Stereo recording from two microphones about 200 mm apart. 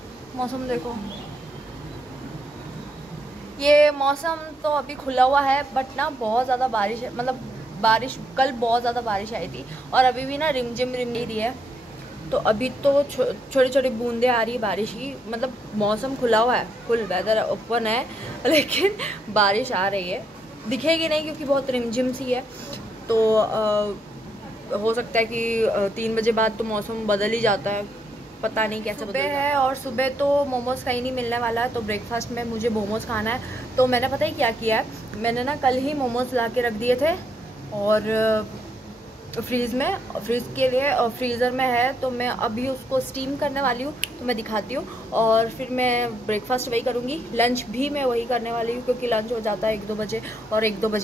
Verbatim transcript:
मौसम देखो, ये मौसम तो अभी खुला हुआ है बट ना बहुत ज़्यादा बारिश है, मतलब बारिश कल बहुत ज़्यादा बारिश आई थी और अभी भी ना रिमझिम रिम रही है। तो अभी तो छोटी छोटी बूंदें आ रही है बारिश की, मतलब मौसम खुला हुआ है, फुल वेदर ओपन है, लेकिन बारिश आ रही है, दिखेगी नहीं क्योंकि बहुत रिमझिम सी है। तो आ, हो सकता है कि तीन बजे बाद तो मौसम बदल ही जाता है, पता नहीं कैसे बदल है। और सुबह तो मोमोज़ कहीं नहीं मिलने वाला है, तो ब्रेकफास्ट में मुझे मोमोज़ खाना है। तो मैंने पता ही क्या किया है, मैंने ना कल ही मोमोज़ ला के रख दिए थे और फ्रीज़ में, फ्रीज़ के लिए और फ्रीज़र में है, तो मैं अभी उसको स्टीम करने वाली हूँ, तो मैं दिखाती हूँ। और फिर मैं ब्रेकफास्ट वही करूँगी, लंच भी मैं वही करने वाली हूँ क्योंकि लंच हो जाता है एक दो बजे और एक दो बजे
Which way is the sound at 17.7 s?
5° left (ahead or behind).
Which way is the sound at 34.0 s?
10° left (ahead or behind).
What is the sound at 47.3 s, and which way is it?
Speech, 10° left (ahead or behind).